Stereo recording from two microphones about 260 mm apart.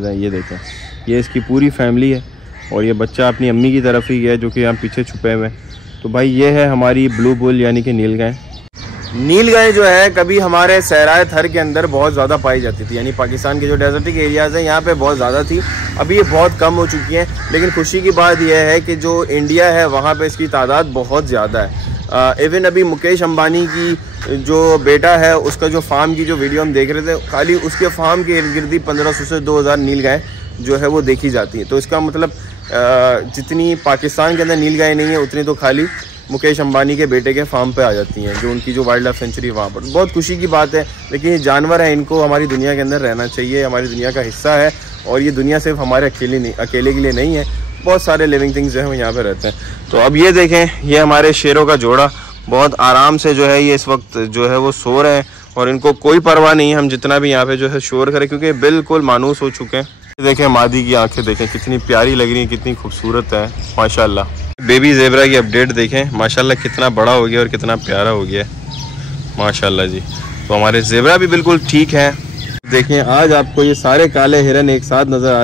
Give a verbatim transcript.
ये देखें, ये इसकी पूरी फैमिली है और ये बच्चा अपनी अम्मी की तरफ ही है जो कि यहाँ पीछे छुपे हुए हैं। तो भाई ये है हमारी ब्लू बुल यानी कि नील गाय। नील गाय जो है कभी हमारे सहराए थर के अंदर बहुत ज़्यादा पाई जाती थी, यानी पाकिस्तान के जो डेजर्टिक एरियाज़ हैं यहाँ पे बहुत ज़्यादा थी। अभी ये बहुत कम हो चुकी हैं, लेकिन खुशी की बात यह है कि जो इंडिया है वहाँ पे इसकी तादाद बहुत ज़्यादा है। इवन अभी मुकेश अंबानी की जो बेटा है उसका जो फार्म की जो वीडियो हम देख रहे थे, खाली उसके फार्म के इर्द गिर्द पंद्रह सौ से दो हज़ार नील गाय जो है वो देखी जाती है। तो इसका मतलब जितनी पाकिस्तान के अंदर नील गाय नहीं है उतनी तो खाली मुकेश अंबानी के बेटे के फार्म पे आ जाती हैं, जो उनकी जो वाइल्ड लाइफ सेंचुरी वहाँ पर। बहुत खुशी की बात है, लेकिन ये जानवर है, इनको हमारी दुनिया के अंदर रहना चाहिए, हमारी दुनिया का हिस्सा है और ये दुनिया सिर्फ हमारे अकेले नहीं अकेले के लिए नहीं है, बहुत सारे लिविंग थिंग्स जो है वो यहाँ पे रहते हैं। तो अब ये देखें, ये हमारे शेरों का जोड़ा बहुत आराम से जो है ये इस वक्त जो है वो सो रहे हैं और इनको कोई परवाह नहीं है हम जितना भी यहाँ पे जो है शोर करें, क्योंकि बिल्कुल मानूस हो चुके हैं। देखें मादी की आंखें देखें कितनी प्यारी लग रही हैं, कितनी खूबसूरत है माशाल्लाह। बेबी ज़ेबरा की अपडेट देखें माशाल्लाह, कितना बड़ा हो गया और कितना प्यारा हो गया माशाल्लाह जी। तो हमारे ज़ेबरा भी बिल्कुल ठीक हैं। देखें आज आपको ये सारे काले हिरन एक साथ नज़र आ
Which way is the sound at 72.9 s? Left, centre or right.
Right.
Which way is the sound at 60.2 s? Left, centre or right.
Centre.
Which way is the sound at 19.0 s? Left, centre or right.
Centre.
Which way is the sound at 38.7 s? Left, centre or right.
Centre.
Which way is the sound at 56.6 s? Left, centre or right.
Centre.